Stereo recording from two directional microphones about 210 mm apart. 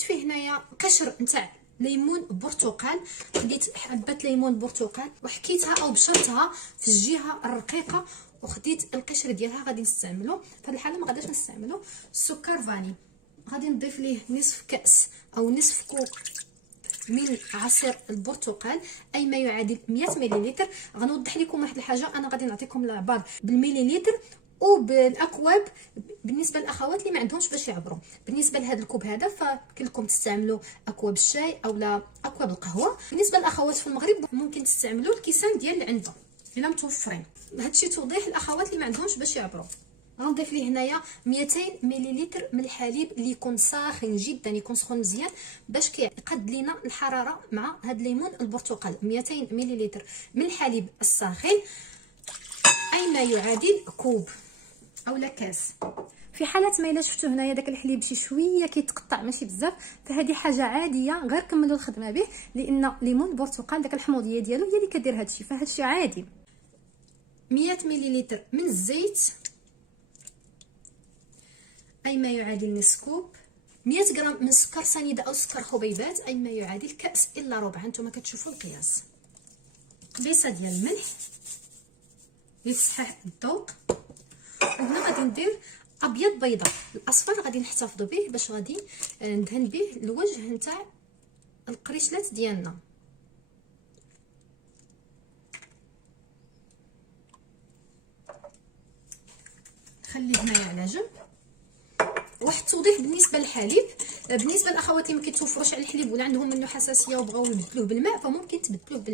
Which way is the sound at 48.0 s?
50° left (ahead or behind).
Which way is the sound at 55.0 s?
60° left (ahead or behind).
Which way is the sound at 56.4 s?
10° right (ahead or behind).